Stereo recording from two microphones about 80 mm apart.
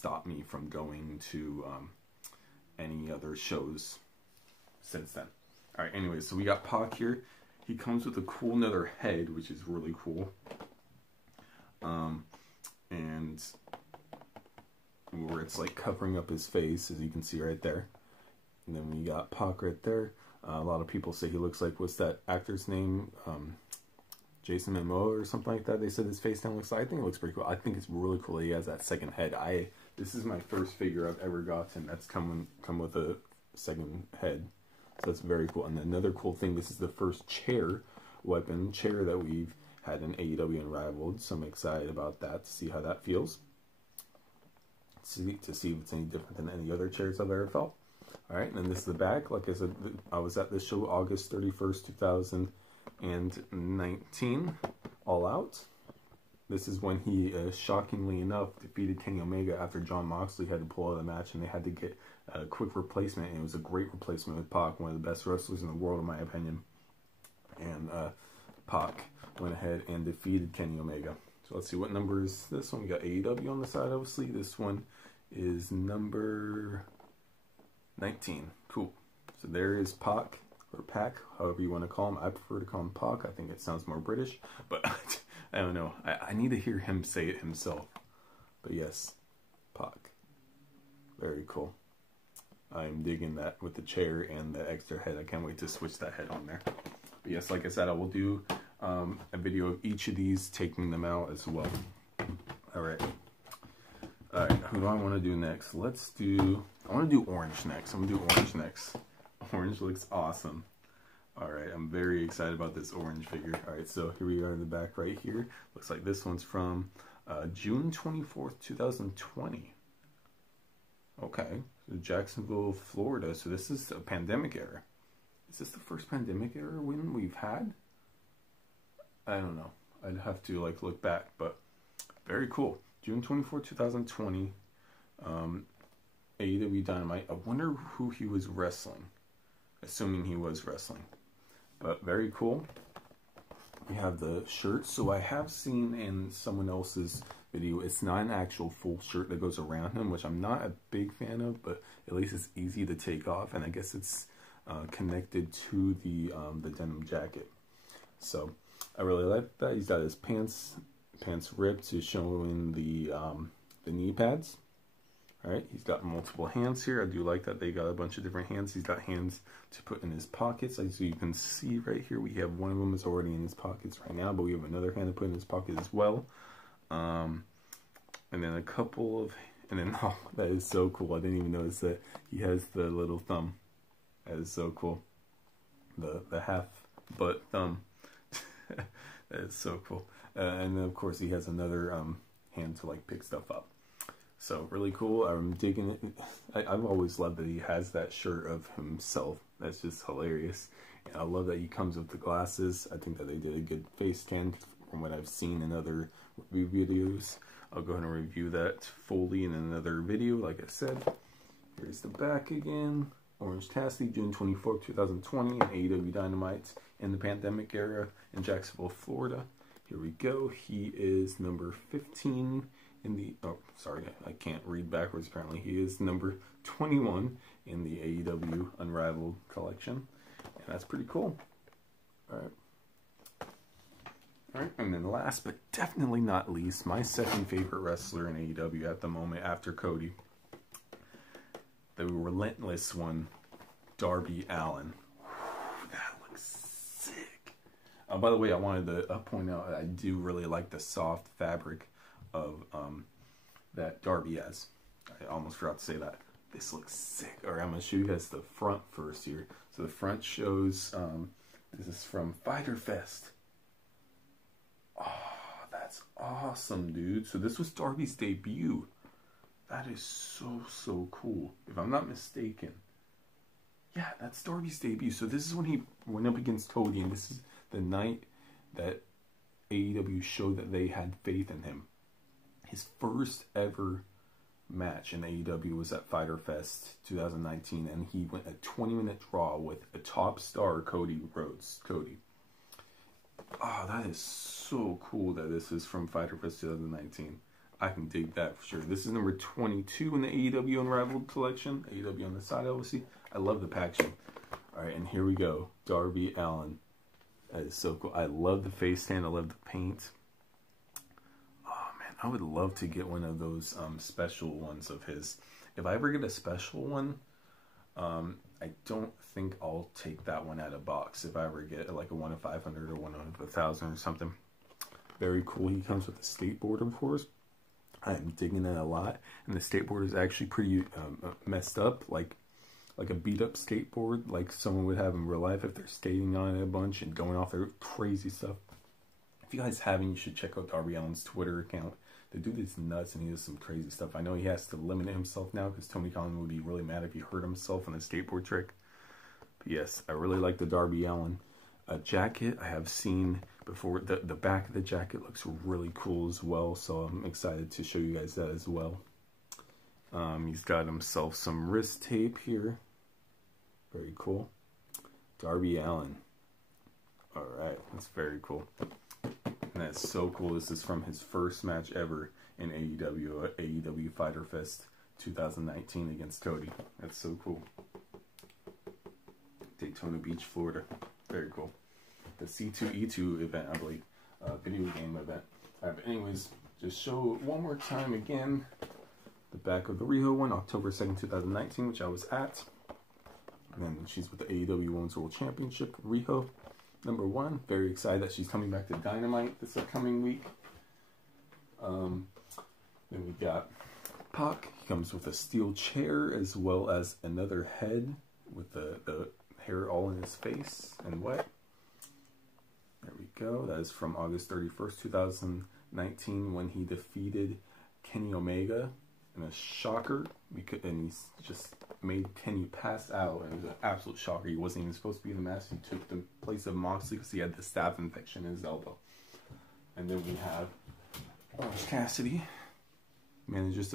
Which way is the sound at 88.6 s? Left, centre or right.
Left.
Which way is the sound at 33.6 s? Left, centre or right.
Left.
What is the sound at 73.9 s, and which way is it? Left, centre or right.
Speech, centre.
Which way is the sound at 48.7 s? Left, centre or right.
Left.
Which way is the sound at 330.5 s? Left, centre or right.
Left.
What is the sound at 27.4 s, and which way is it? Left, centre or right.
Speech, left.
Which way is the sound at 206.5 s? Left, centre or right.
Left.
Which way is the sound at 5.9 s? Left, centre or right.
Centre.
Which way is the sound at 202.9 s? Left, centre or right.
Left.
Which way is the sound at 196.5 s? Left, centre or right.
Left.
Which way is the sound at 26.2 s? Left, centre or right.
Left.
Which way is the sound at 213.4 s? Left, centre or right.
Right.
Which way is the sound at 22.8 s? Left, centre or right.
Left.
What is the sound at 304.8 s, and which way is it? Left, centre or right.
Speech, left.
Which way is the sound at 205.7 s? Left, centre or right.
Left.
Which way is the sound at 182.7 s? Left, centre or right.
Centre.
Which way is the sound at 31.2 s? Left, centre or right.
Left.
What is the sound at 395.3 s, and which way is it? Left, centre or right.
Speech, left.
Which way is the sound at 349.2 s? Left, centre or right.
Centre.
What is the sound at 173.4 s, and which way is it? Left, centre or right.
Speech, left.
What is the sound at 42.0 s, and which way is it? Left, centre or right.
Speech, left.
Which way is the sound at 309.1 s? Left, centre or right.
Left.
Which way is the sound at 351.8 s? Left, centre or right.
Left.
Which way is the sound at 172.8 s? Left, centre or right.
Left.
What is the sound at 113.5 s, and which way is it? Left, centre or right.
Speech, left.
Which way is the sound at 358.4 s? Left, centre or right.
Left.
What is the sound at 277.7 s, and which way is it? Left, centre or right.
Speech, centre.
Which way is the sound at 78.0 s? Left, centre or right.
Left.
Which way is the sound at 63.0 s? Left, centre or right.
Left.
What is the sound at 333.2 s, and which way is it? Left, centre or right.
Speech, left.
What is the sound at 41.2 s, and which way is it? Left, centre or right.
Speech, left.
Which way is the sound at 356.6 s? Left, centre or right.
Left.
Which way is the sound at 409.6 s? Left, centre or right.
Centre.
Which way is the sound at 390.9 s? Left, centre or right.
Left.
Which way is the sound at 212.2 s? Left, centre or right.
Right.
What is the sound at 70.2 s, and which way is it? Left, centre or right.
Speech, left.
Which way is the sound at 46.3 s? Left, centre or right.
Left.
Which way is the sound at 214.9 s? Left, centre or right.
Left.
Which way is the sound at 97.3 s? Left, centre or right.
Left.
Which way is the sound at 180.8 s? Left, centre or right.
Left.